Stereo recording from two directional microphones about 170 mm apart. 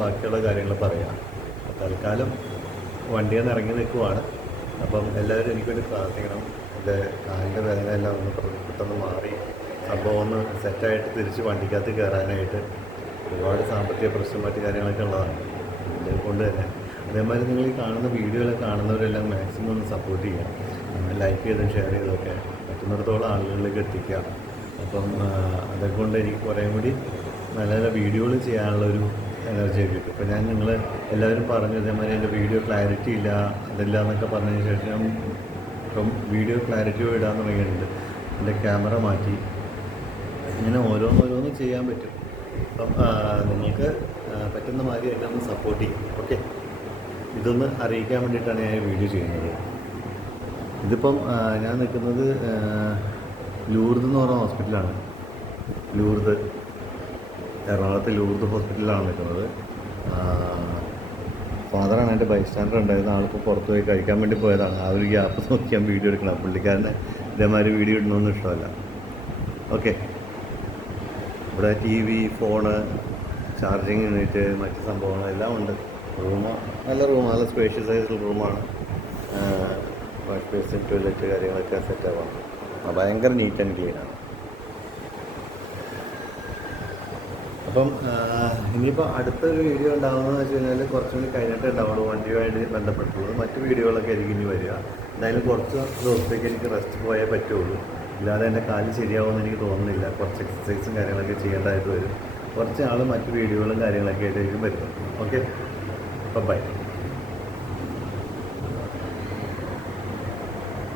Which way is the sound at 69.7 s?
15° right (ahead or behind).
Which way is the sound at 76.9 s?
25° right (ahead or behind).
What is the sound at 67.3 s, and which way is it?
A man's voice, 20° right (ahead or behind).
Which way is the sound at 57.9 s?
15° right (ahead or behind).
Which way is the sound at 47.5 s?
Centre (ahead or behind).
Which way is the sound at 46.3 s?
Centre (ahead or behind).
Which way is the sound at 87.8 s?
35° right (ahead or behind).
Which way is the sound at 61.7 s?
20° right (ahead or behind).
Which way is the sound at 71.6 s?
15° right (ahead or behind).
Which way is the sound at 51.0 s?
20° right (ahead or behind).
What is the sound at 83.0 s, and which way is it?
A man's voice, 20° right (ahead or behind).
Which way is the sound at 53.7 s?
25° right (ahead or behind).